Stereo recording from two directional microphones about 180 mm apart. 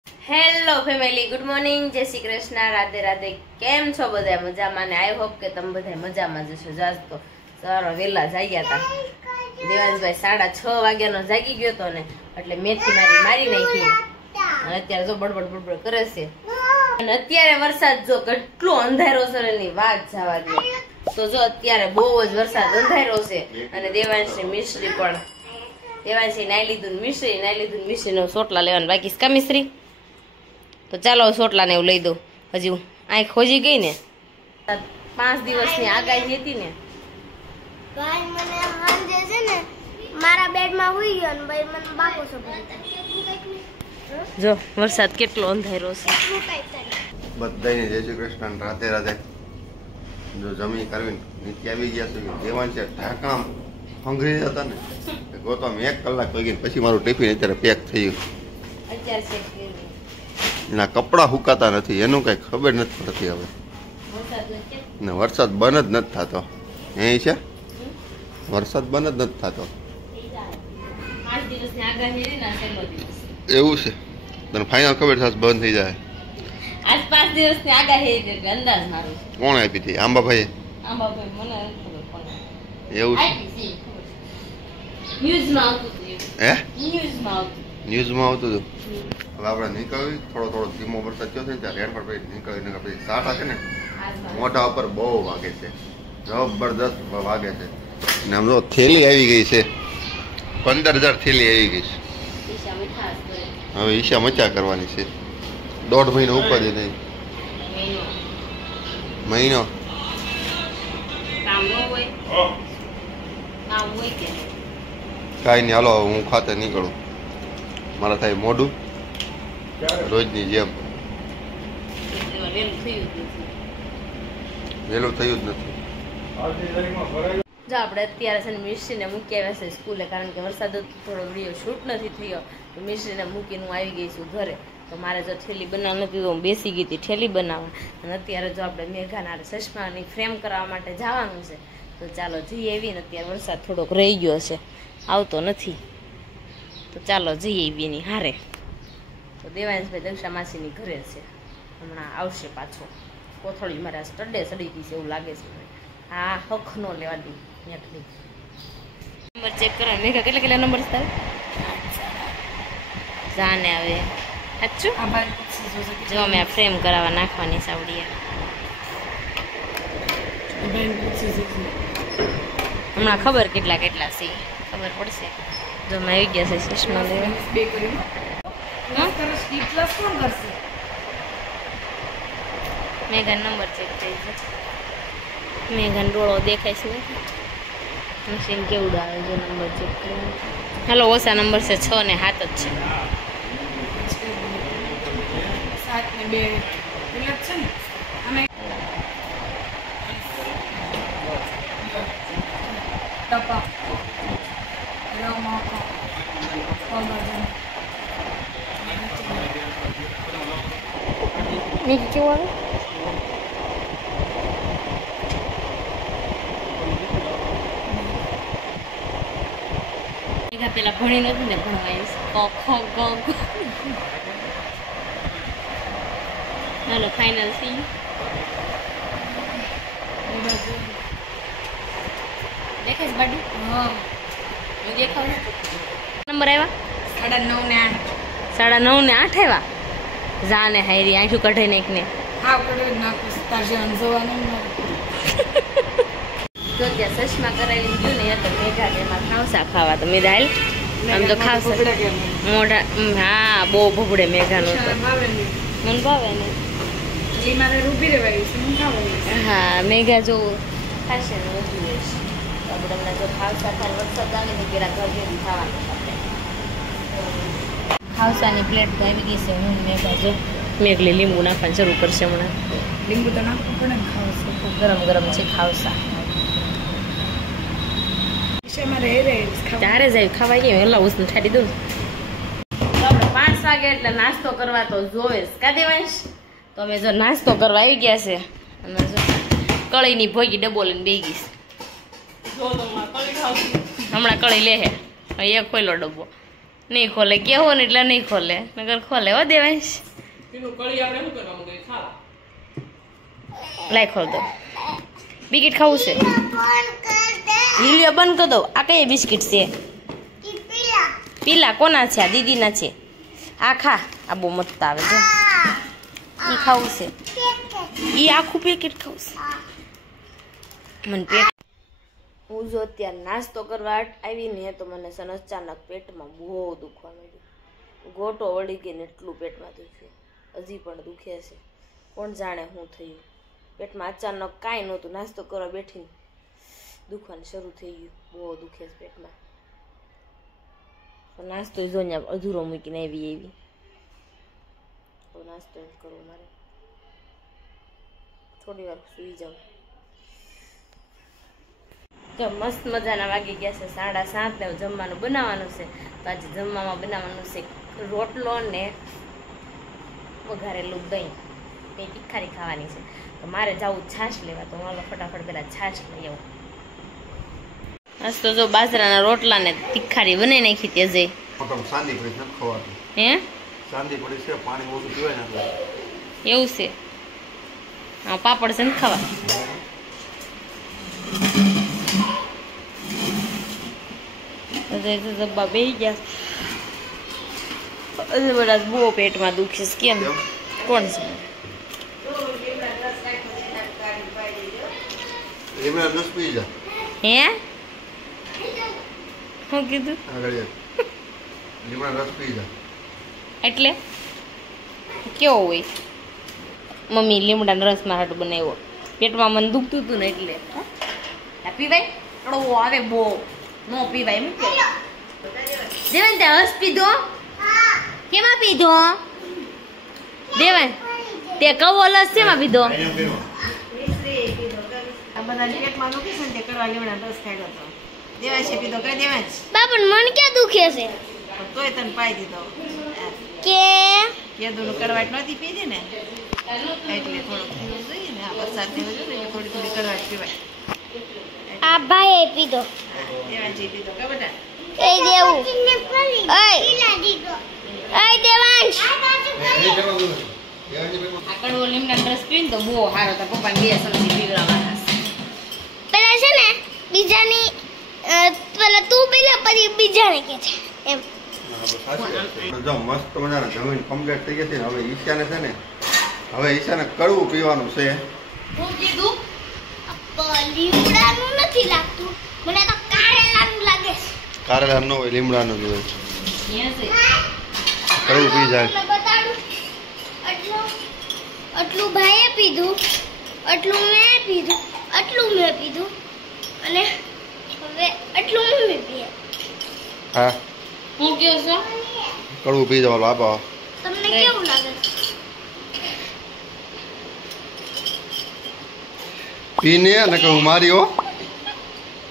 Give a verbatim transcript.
Hello family, good morning, जय श्री कृष्ण, राधे राधे। केम छो बधाय मजामां ने? आई होप के तमे बधाय मजामां ज छो। आज तो सवारे वेला जाग्या था। देवांशभाई साढ़ा छ वाग्यानो जागी गयो तो ने એટલે મેથી મારી મારી નાખી અને અત્યારે જો બડબડ બડબડ કરે છે અને અત્યારે વરસાદ જો કેટલો અંધારો છે એની વાત જવા દે। તો જો અત્યારે બહુ જ વરસાદ અંધારો છે અને દેવાંશની મિશ્રી પણ દેવાંશી નાઈ લીધું મિશ્રી નાઈ લીધું મિશ્રીનો સોટલા લેવાનું બાકી છે કા મિશ્રી? तो चलो सोटला ने लई दो। हजी आँख खोजी गई ने पांच दिवस ની આગાહી હતી ને ભાઈ મને હાંજે છે ને મારા બેડ માં હુઈ ગયો ને ભાઈ મને બાકો છો જો વરસાદ કેટલો અંધારો છે। બધાને જય શ્રી કૃષ્ણ, રાધે રાધે। જો જમી કરીને નીચે આવી ગયા છે દેવાંશ ઢાકા હંગરી હતા ને ગોતમ એક કલાક લાગી પછી મારું ટિફિન અત્યારે પેક થઈ ગયું। અત્યારે છે ना कपड़ा हुकाता नहीं एनु कई खबर नहीं पड़ती। हवे ने वरसाद बंद ज नथी थातो। ए छे वरसाद बंद ज नथी थातो। पांच दिवस ની આગાહી રી ના છેલ્લો દિવસ એવું છે તને ફાઇનલ ખબર થાસ બંધ થઈ જાય। આજ પાંચ દિવસ ની આગાહી એટલે અંદાજ મારું કોણ આપી હતી? આંબાભાઈ આંબાભાઈ મને ખબર કોણ એવું છે ન્યૂઝ માં આવતું હે ન્યૂઝ માં આવતું ન્યૂઝ માં આવતું હવે આપણે નીકળી થોડો થોડો ધીમો વરસાદ થયો છે ત્યાં રેનકોટ પછી નીકળીને પછી સાટા છે ને મોઢા ઉપર બહુ વાગે છે, જબરદસ્ત વાગે છે ને આમ જો થેલી આવી ગઈ છે પંદર હજાર થેલી આવી ગઈ છે। હવે ઈશા મચા કરવાની છે દોઢ મહિનો ઉપર જ નહીં મહિનો કાંઈ નહીં હાલો હું ખાતે નીકળું મારા થાય મોઢું રોજની જેમ વેલું થયું જ નથી। જો આપણે અત્યારે છે ને મિશ્રીને મૂકી આવ્યા છે સ્કૂલે કારણ કે વરસાદ થોડો વિડીયો શૂટ નથી થયો તો મિશ્રીને મૂકીને હું આવી ગઈ છું ઘરે। તો મારે જો ઠેલી બનાવવા નથી તો હું બેસી ગઈ હતી ઠેલી બનાવવા અને અત્યારે જો આપણે મેઘાના ચશ્માની ફ્રેમ કરવા માટે જવાનું છે તો ચાલો જઈ આવીને અત્યારે વરસાદ થોડોક રહી ગયો છે આવતો નથી તો ચાલો જઈએ બેની હારે। તો દેવાંશભાઈ દક્ષા માસીની ઘરે છે હમણાં આવશે પાછો કોથળી મારા સ્ટડે સડી ગઈ છે એવું લાગે છે હા હક નો લેવા દઉં એકની નંબર ચેક કરા મેઘા કેટલા કેટલા નંબર છે જાને આવે સાચું જો મેં આ ફ્રેમ કરાવવા નાખવાની સાવડિયા હમણાં ખબર કેટલા કેટલા છે ખબર પડશે। જો મેં આવી ગયા છે ચશ્મા લેવા બે કરી ના કરો સ્લીપ ક્લાસ કોણ કરશે મેઘા નંબર ચેક થઈ છે મેઘા ડોળો દેખાય છે મશીન કેવડું આવે જો નંબર ચેક કરી હાલો ઓછા નંબર છે છ ને સાત જ છે સાત ને બે એટલે છે ને અમે ટપા Miki keluar. Mika pela ભણી નથી ને ભણવાઈશ કો ખો ગો હાલો ફાઇનલ સી દેખાય બાડી હા હું દેખાવ નંબર આવ્યા સાડા નવ ને આઠ સાડા નવ ને આઠ આવ્યા જાને હાયરી આંખું કઢે નાખને હા કઢે નાખું તાજે અંજવાનું તો ત્યાં ચશ્મા કરાવી ગયું ને તો મેઘા એમાં ખાવસા ખાવા તો મેં દાલ આમ તો ખાવસા મોઢા હા બહુ ભૂબડે મેઘાનું તો મને ભાવે ને જી મારે રૂબી રેવાય છે હું ખાવે હા મેઘા જો ખાશે ને વધુ છે આપણે જો ખાવસા ખાવા વરસાદ આવે ને પેલા ઘર જેવું ખાવાનું ખાવસાની પ્લેટ તો આવી ગઈ છે. હું મેં બાજુ મેઘલી લીંબુ નાખવાની જરૂર પડશે હમણાં. લીંબુ તો નાખવું પડે ને ખાવસા. ગરમ ગરમ છે ખાવસા. ત્યારે જાય ખાવા ગઈ એલા ઉસને ઠાડી દઉં. તો આપણે પાંચ વાગે એટલે નાસ્તો કરવા તો જોવે જ કા દેવાંશ. તો અમે જો નાસ્તો કરવા આવી ગયા છે અને જો કળીની ભોગી ડબ્બો લઈને બેસી ગઈશ. હમણાં કળી લે હે એક ખોલો ડબ્બો નહીં ખોલે કેવો ને એટલે નહીં ખોલે નગર ખોલે હો દેવાંશ. લાઈ ખોલ દો. બિસ્કિટ ખાવું છે લીલીઓ બંધ કરી દો. આ કઈ બિસ્કિટ છે? પીલા કોના છે? આ દીદીના છે. આ ખા. આ બહુ મસ્ત આવે છે. ઈ ખાવું છે. ઈ આખું પેકેટ ખાવું છે મને. પેટ હું જો અત્યારે નાસ્તો કરવા આવીને તો મને છે ને અચાનક પેટમાં બહુ દુખવા માંડ્યું. ગોટો વળી ગઈને એટલું પેટમાં દુખ્યું. હજી પણ દુખે છે. કોણ જાણે શું થયું પેટમાં. અચાનક કાંઈ નહોતું. નાસ્તો કરવા બેઠીને દુખવાનું શરૂ થઈ ગયું. બહુ દુખે છે પેટમાં. નાસ્તો જો અહીંયા અધૂરો મૂકીને આવી એવી તો નાસ્તો જ કરવો મારે. થોડી વાર સુઈ જાઉં. તો મસ્ત મજાના વાગી ગયા છે સાડા સાત ને જમવાનું બનાવવાનું છે. તો આજે જમવામાં બનાવવાનું છે રોટલો ને વઘારેલું દહીં. એ તીખારી ખાવાની છે. તો મારે જવું છાશ લેવા. તો હું ફટાફટ પેલા છાશ લઈ આવું. આજ તો જો બાજરાના રોટલા ને તીખારી બનાવી નાખી તે જઈ હે એવું છે. હા પાપડ છે ને ખાવા. ડબ્બા બેસી ગયા બધા બહુ પેટમાં દુખે છે. કેમ કોણ છે? હે શું કીધું? એટલે કેવો હોય? મમ્મી લીમડાનો રસ મારા હાટું બનાવ્યો. પેટમાં મને દુખતું હતું ને એટલે પીવાય. કડવો આવે બહુ નો પીવાય. એમ કે દેવાન તે હસ પીધો. કેમાં પીધો દેવાન? તે કવો લસ શેમાં પીધો? બાપુ મન ક્યાં દુખે છે? તોય તને પાઈ દીધો કે કેદુનું કડવાટ નહોતી પીધી ને એટલે થોડુંક પીવું જોઈએ ને. આ વરસાદ થયો છે ને થોડી થોડી કડવાટ પીવાય. આ ભાઈ પીધો. દેવાંશી પીધો કે બેટા? એ દેવું ઓય પીલા દીધો. ઓય દેવાંશ આ કડવો લીમડાનો રસ પીને તો બહુ સારો. તો પપ્પાને બે સમજી પીવડાવવાના પેલા છે ને બીજાની પેલા તું પેલા પછી બીજાને કે છે એમ. જો મસ્ત મજાના જમીન કમ્પ્લીટ થઈ ગઈ છે. હવે ઈશાને છે ને હવે ઈશાને કડવું પીવાનું છે. હું કીધું લીમડાનું નથી લાગતું મને તો કારેલાનું લાગે છે. કારેલાનું ન હોય લીમડાનું જ હોય છે. કડવું પી જાય. બતાડું આટલું આટલું ભાઈએ પીધું, આટલું મેં પીધું, આટલું મેં પીધું અને હવે આટલું મમ્મી પીએ. હા હું કહો છો કડવું પી જવાનું. આપો તમને કેવું લાગે? પીને અને કહું મારી હો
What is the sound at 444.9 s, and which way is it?
A child's voice, 5° right (ahead or behind).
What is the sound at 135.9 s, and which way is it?
Speech, 10° right (ahead or behind).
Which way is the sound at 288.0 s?
10° left (ahead or behind).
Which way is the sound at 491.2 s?
40° left (ahead or behind).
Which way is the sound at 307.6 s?
20° left (ahead or behind).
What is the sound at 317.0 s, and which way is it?
Children playing, 15° left (ahead or behind).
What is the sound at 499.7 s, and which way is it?
Speech, 5° left (ahead or behind).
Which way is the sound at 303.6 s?
20° left (ahead or behind).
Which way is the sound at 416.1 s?
Centre (ahead or behind).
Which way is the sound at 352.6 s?
Centre (ahead or behind).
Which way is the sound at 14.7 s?
10° left (ahead or behind).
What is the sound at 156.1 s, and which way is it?
A woman's voice, 10° left (ahead or behind).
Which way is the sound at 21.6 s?
5° left (ahead or behind).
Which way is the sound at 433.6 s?
5° right (ahead or behind).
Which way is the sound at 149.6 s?
5° left (ahead or behind).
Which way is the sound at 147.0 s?
Centre (ahead or behind).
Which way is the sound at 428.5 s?
5° left (ahead or behind).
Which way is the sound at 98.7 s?
35° left (ahead or behind).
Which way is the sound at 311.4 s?
5° left (ahead or behind).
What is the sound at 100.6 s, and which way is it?
A man's voice, 5° left (ahead or behind).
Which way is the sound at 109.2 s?
10° left (ahead or behind).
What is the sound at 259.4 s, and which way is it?
Speech, centre (ahead or behind).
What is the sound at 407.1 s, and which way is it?
A woman's voice, centre (ahead or behind).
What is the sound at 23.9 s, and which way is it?
Speech, centre (ahead or behind).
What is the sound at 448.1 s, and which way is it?
A child's voice, 5° left (ahead or behind).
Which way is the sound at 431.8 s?
5° right (ahead or behind).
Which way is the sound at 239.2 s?
15° left (ahead or behind).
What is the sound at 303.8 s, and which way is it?
A woman's voice, centre (ahead or behind).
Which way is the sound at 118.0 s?
10° left (ahead or behind).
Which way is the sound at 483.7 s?
20° left (ahead or behind).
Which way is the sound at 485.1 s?
15° left (ahead or behind).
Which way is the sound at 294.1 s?
Centre (ahead or behind).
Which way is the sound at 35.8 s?
5° left (ahead or behind).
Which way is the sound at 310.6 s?
25° left (ahead or behind).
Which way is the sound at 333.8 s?
Centre (ahead or behind).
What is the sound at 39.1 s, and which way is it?
A child's voice, 40° left (ahead or behind).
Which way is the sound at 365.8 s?
5° left (ahead or behind).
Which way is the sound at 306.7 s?
40° left (ahead or behind).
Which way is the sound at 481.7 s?
20° left (ahead or behind).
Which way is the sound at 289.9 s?
5° right (ahead or behind).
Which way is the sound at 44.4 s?
10° left (ahead or behind).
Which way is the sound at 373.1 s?
Centre (ahead or behind).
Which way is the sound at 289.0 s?
20° left (ahead or behind).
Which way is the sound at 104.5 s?
10° right (ahead or behind).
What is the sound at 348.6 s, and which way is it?
A woman's voice, centre (ahead or behind).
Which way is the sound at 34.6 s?
10° left (ahead or behind).